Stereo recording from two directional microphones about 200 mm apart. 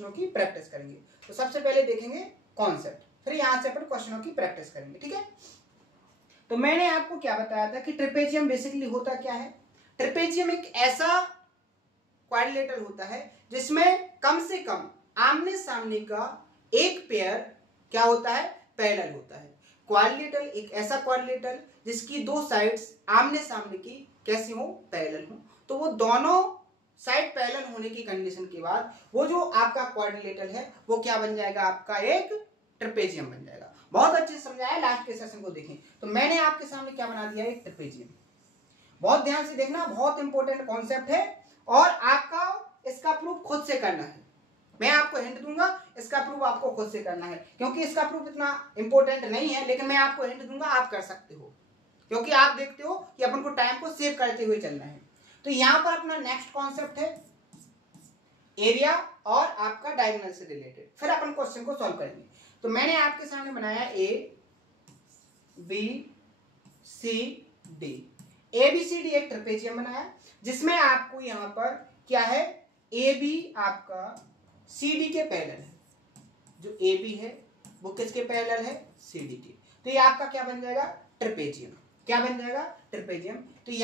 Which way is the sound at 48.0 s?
20° right (ahead or behind).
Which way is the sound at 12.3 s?
10° right (ahead or behind).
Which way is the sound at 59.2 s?
20° right (ahead or behind).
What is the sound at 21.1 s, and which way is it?
Speech, 10° right (ahead or behind).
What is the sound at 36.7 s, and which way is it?
Speech, 15° right (ahead or behind).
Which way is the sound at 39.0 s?
15° right (ahead or behind).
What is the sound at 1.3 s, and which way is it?
A woman's voice, 20° right (ahead or behind).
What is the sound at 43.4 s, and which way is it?
A woman's voice, 10° right (ahead or behind).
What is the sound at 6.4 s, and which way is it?
A woman's voice, 10° right (ahead or behind).